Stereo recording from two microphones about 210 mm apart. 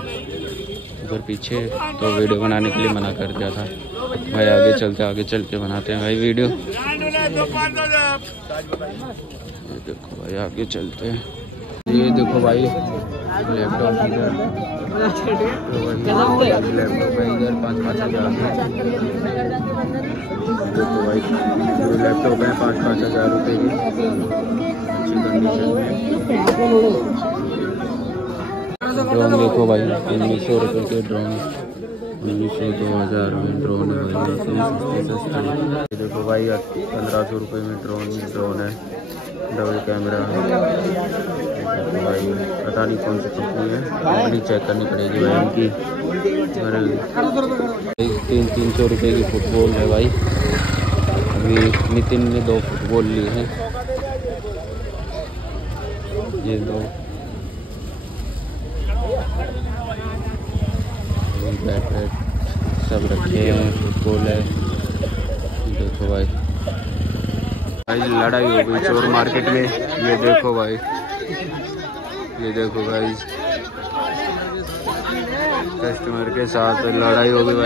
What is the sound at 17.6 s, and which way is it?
A man's voice, 10° right (ahead or behind).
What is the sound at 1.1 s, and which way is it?
Speech, 5° left (ahead or behind).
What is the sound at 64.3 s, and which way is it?
Vehicle, 25° right (ahead or behind).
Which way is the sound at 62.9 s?
25° right (ahead or behind).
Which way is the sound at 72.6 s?
15° right (ahead or behind).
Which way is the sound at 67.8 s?
5° right (ahead or behind).